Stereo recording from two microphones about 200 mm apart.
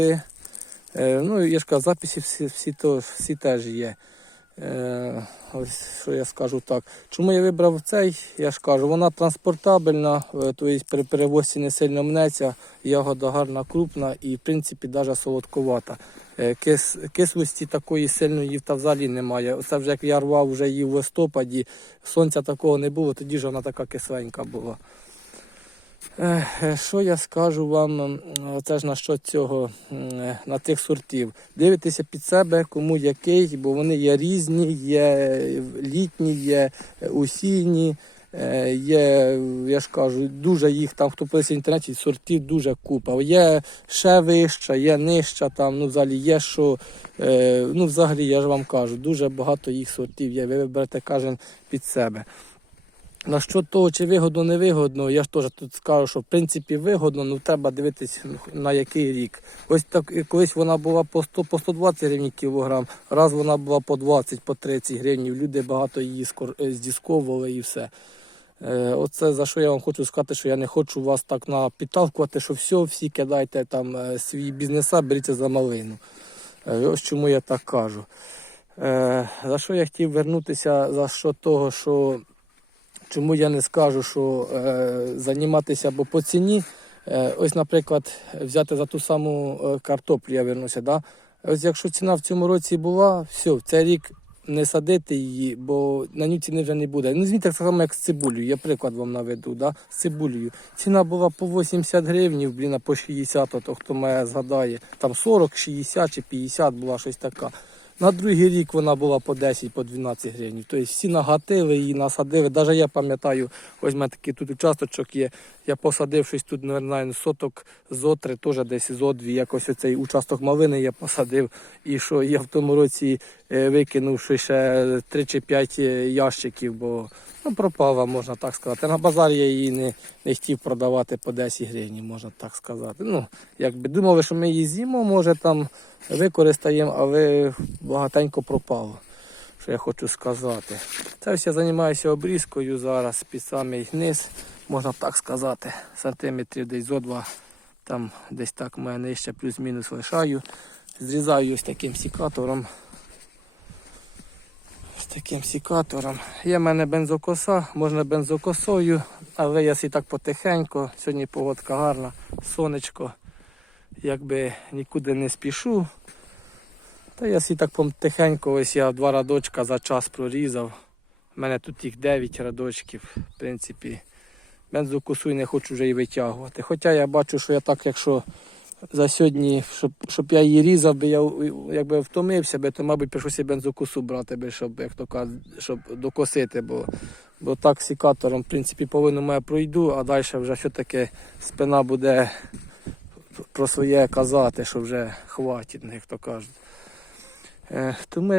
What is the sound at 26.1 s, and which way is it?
Speech, 10° right (ahead or behind).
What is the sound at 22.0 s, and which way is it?
Speech, 20° right (ahead or behind).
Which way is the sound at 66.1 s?
20° right (ahead or behind).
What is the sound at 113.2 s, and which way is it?
Speech, 5° right (ahead or behind).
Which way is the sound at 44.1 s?
20° right (ahead or behind).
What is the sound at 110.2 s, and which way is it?
Speech, 20° right (ahead or behind).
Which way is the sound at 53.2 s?
10° right (ahead or behind).